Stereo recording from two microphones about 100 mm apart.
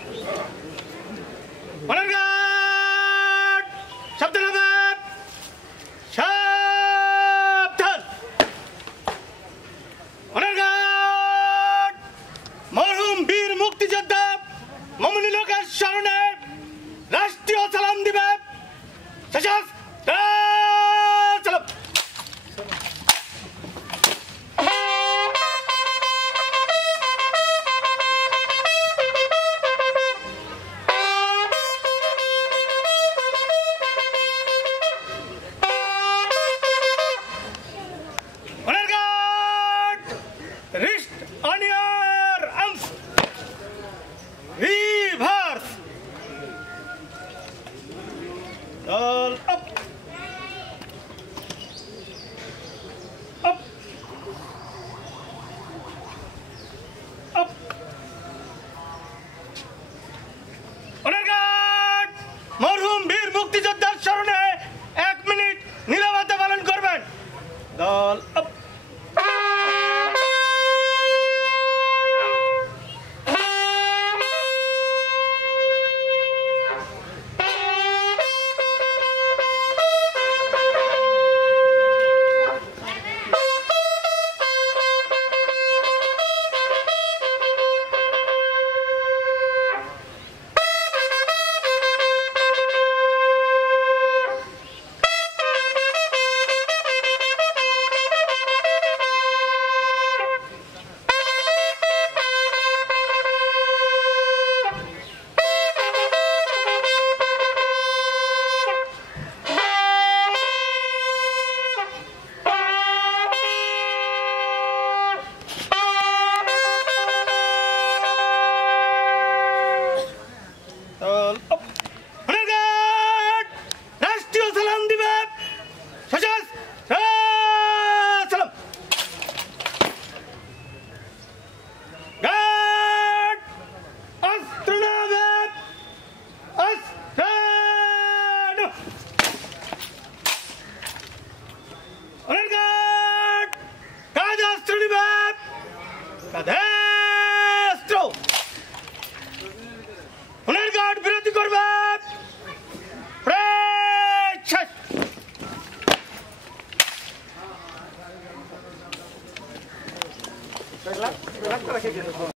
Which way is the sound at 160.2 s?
40° right (ahead or behind).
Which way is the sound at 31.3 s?
20° left (ahead or behind).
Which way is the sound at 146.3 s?
5° right (ahead or behind).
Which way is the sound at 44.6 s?
Centre (ahead or behind).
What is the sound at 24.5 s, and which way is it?
Wind instrument, 10° right (ahead or behind).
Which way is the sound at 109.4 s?
5° right (ahead or behind).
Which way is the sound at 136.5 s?
45° left (ahead or behind).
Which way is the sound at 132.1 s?
Centre (ahead or behind).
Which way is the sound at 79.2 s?
35° left (ahead or behind).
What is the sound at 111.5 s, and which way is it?
Shofar, 20° left (ahead or behind).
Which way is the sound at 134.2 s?
45° left (ahead or behind).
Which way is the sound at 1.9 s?
5° right (ahead or behind).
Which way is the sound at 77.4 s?
45° left (ahead or behind).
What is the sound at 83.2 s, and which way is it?
Trumpet, 40° right (ahead or behind).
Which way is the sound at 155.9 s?
35° right (ahead or behind).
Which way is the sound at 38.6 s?
Centre (ahead or behind).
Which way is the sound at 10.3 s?
5° right (ahead or behind).